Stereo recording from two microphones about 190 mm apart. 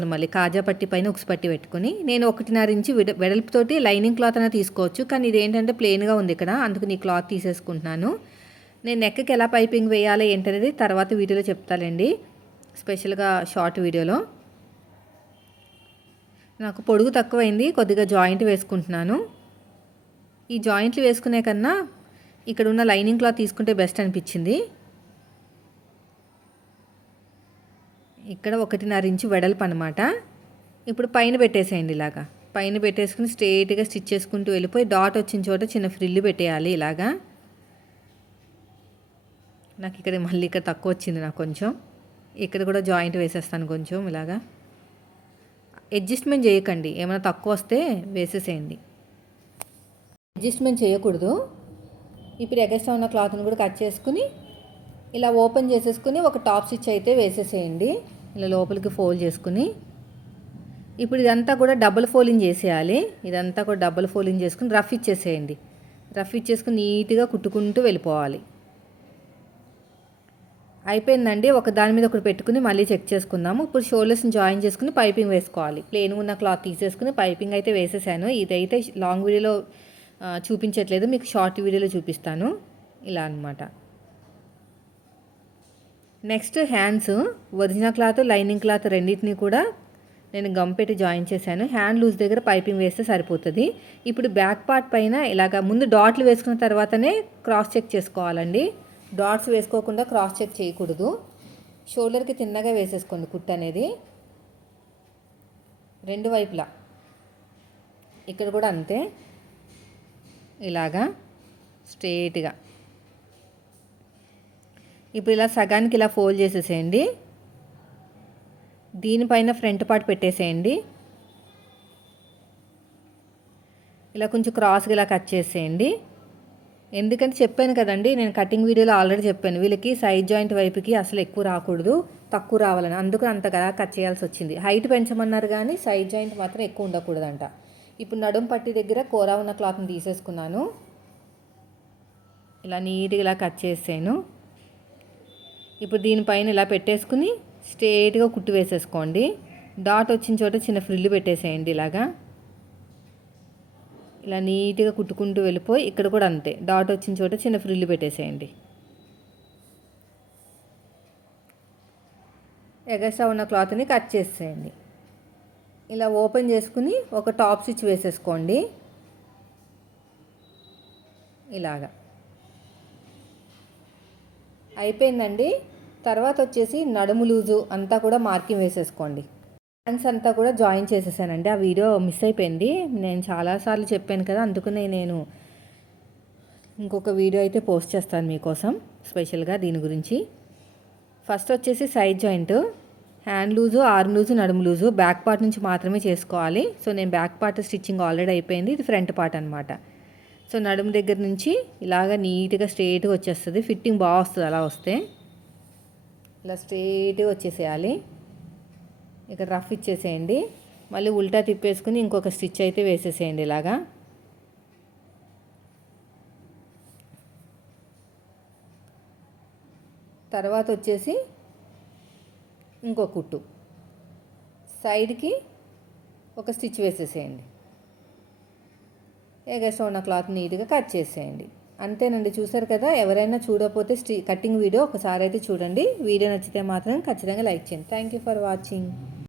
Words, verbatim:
మళ్ళీ కాజా పట్టి పైన ఉక్స్ పట్టి పెట్టుకుని నేను ఒకటిన్నర ఇంచు వెడల్పుతోటి లైనింగ్ క్లాత్ అయినా తీసుకోవచ్చు, కానీ ఇదేంటంటే ప్లెయిన్గా ఉంది ఇక్కడ, అందుకు నీ క్లాత్ తీసేసుకుంటున్నాను. నేను నెక్కి ఎలా పైపింగ్ వేయాలి ఏంటనేది తర్వాత వీడియోలో చెప్తానండి, స్పెషల్గా షార్ట్ వీడియోలో. నాకు పొడుగు తక్కువైంది, కొద్దిగా జాయింట్ వేసుకుంటున్నాను. ఈ జాయింట్లు వేసుకునే కన్నా ఇక్కడ ఉన్న లైనింగ్ క్లాత్ తీసుకుంటే బెస్ట్ అనిపించింది. ఇక్కడ ఒకటిన్నర ఇంచు వెడల్పు అనమాట. ఇప్పుడు పైన పెట్టేసేయండి, ఇలాగా పైన పెట్టేసుకుని స్ట్రైట్గా స్టిచ్ చేసుకుంటూ వెళ్ళిపోయి డాట్ వచ్చిన చోట చిన్న ఫ్రిల్లు పెట్టేయాలి ఇలాగా. నాకు ఇక్కడ మళ్ళీ ఇక్కడ తక్కువ వచ్చింది నాకు కొంచెం, ఇక్కడ కూడా జాయింట్ వేసేస్తాను కొంచెం ఇలాగా. అడ్జస్ట్మెంట్ చేయకండి, ఏమైనా తక్కువ వస్తే వేసేసేయండి, అడ్జస్ట్మెంట్ చేయకూడదు. ఇప్పుడు ఎగస్ట్రా ఉన్న క్లాత్ని కూడా కట్ చేసుకుని ఇలా ఓపెన్ చేసేసుకుని ఒక టాప్ స్టిచ్ అయితే వేసేసేయండి, ఇలా లోపలికి ఫోల్డ్ చేసుకుని. ఇప్పుడు ఇదంతా కూడా డబుల్ ఫోల్డింగ్ చేసేయాలి, ఇదంతా కూడా డబుల్ ఫోల్డింగ్ చేసుకుని రఫ్ ఇచ్చేసేయండి. రఫ్ ఇచ్చేసుకుని నీట్గా కుట్టుకుంటూ వెళ్ళిపోవాలి. అయిపోయిందండి. ఒక దాని మీద ఒకటి పెట్టుకుని మళ్ళీ చెక్ చేసుకుందాము. ఇప్పుడు షోల్డర్స్ని జాయిన్ చేసుకుని పైపింగ్ వేసుకోవాలి. ప్లెయిన్ ఉన్న క్లాత్ తీసేసుకుని పైపింగ్ అయితే వేసేసాను. ఇదైతే లాంగ్ వీడియోలో చూపించట్లేదు, మీకు షార్ట్ వీడియోలో చూపిస్తాను. ఇలా అనమాట. Next hands, original cloth lining cloth రెండింటిని కూడా నేను గమ్ పెట్టి జాయిన్ చేశాను. హ్యాండ్ లూజ్ దగ్గర పైపింగ్ వేస్తే సరిపోతుంది. ఇప్పుడు బ్యాక్ పార్ట్ పైన ఇలాగ ముందు డాట్లు వేసుకున్న తర్వాతనే క్రాస్ చెక్ చేసుకోవాలండి. డాట్స్ వేసుకోకుండా క్రాస్ చెక్ చేయకూడదు. షోల్డర్కి తిన్నగా వేసేసుకోండి కుట్ అనేది రెండు వైపులా. ఇక్కడ కూడా అంతే, ఇలాగా స్ట్రైట్గా. ఇప్పుడు ఇలా సగానికి ఇలా ఫోల్డ్ చేసేసేయండి. దీనిపైన ఫ్రంట్ పార్ట్ పెట్టేసేయండి. ఇలా కొంచెం క్రాస్గా ఇలా కట్ చేసేయండి. ఎందుకంటే చెప్పాను కదండి, నేను కటింగ్ వీడియోలో ఆల్రెడీ చెప్పాను, వీళ్ళకి సైడ్ జాయింట్ వైపుకి అసలు ఎక్కువ రాకూడదు, తక్కువ రావాలని, అందుకు అంతగా కట్ చేయాల్సి వచ్చింది. హైట్ పెంచమన్నారు కానీ సైడ్ జాయింట్ మాత్రం ఎక్కువ ఉండకూడదంట. ఇప్పుడు నడుం పట్టి దగ్గర కూర ఉన్న క్లాత్ని తీసేసుకున్నాను. ఇలా నీట్గా ఇలా కట్ చేసాను. ఇప్పుడు దీనిపైన ఇలా పెట్టేసుకుని స్ట్రైట్గా కుట్టు వేసేసుకోండి. డాట్ వచ్చిన చోట చిన్న ఫ్రిల్లు పెట్టేసేయండి ఇలాగా. ఇలా నీట్గా కుట్టుకుంటూ వెళ్ళిపోయి ఇక్కడ కూడా అంతే, డాట్ వచ్చిన చోట చిన్న ఫ్రిల్లు పెట్టేసేయండి. ఎగస్ట్రా ఉన్న క్లాత్ని కట్ చేసేయండి. ఇలా ఓపెన్ చేసుకుని ఒక టాప్ స్టిచ్ వేసేసుకోండి ఇలాగా. అయిపోయిందండి. తర్వాత వచ్చేసి నడుము లూజు అంతా కూడా మార్కింగ్ వేసేసుకోండి. హ్యాండ్స్ అంతా కూడా జాయిన్ చేసేసానండి. ఆ వీడియో మిస్ అయిపోయింది, నేను చాలాసార్లు చెప్పాను కదా, అందుకనే నేను ఇంకొక వీడియో అయితే పోస్ట్ చేస్తాను మీకోసం స్పెషల్గా దీని గురించి. ఫస్ట్ వచ్చేసి side joint, hand loose, arm loose, నడుము లూజు బ్యాక్ పార్ట్ నుంచి మాత్రమే చేసుకోవాలి. సో నేను బ్యాక్ పార్ట్ స్టిచ్చింగ్ ఆల్రెడీ అయిపోయింది, ఇది ఫ్రంట్ పార్ట్ అనమాట. సో నడుము దగ్గర నుంచి ఇలాగ నీట్గా స్ట్రైట్గా వచ్చేస్తుంది, ఫిట్టింగ్ బాగా వస్తుంది. అలా వస్తే ఇలా స్ట్రైట్గా వచ్చేసేయాలి. ఇక్కడ రఫ్ ఇచ్చేసేయండి. మళ్ళీ ఉల్టా తిప్పేసుకుని ఇంకొక స్టిచ్ అయితే వేసేసేయండి ఇలాగా. తర్వాత వచ్చేసి ఇంకో కుట్టు సైడ్కి ఒక స్టిచ్ వేసేసేయండి. ఎగస్ట్రా ఉన్న క్లాత్ నీట్గా కట్ చేసేయండి. అంతేనండి. చూసారు కదా, ఎవరైనా చూడకపోతే స్టి కటింగ్ వీడియో ఒకసారి అయితే చూడండి. వీడియో నచ్చితే మాత్రం ఖచ్చితంగా లైక్ చేయండి. Thank you for watching.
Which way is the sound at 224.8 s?
15° right (ahead or behind).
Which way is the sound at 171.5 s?
15° right (ahead or behind).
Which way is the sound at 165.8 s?
15° right (ahead or behind).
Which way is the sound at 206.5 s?
15° right (ahead or behind).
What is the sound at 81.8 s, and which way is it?
A woman's voice, 5° right (ahead or behind).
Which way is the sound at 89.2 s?
5° right (ahead or behind).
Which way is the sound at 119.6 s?
5° right (ahead or behind).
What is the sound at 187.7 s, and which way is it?
A woman's voice, 10° right (ahead or behind).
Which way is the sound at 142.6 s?
5° right (ahead or behind).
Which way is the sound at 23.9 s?
Centre (ahead or behind).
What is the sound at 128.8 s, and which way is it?
A woman's voice, centre (ahead or behind).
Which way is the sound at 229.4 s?
15° right (ahead or behind).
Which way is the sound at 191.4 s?
5° right (ahead or behind).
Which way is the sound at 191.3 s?
5° right (ahead or behind).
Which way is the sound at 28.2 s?
5° right (ahead or behind).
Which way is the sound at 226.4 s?
15° right (ahead or behind).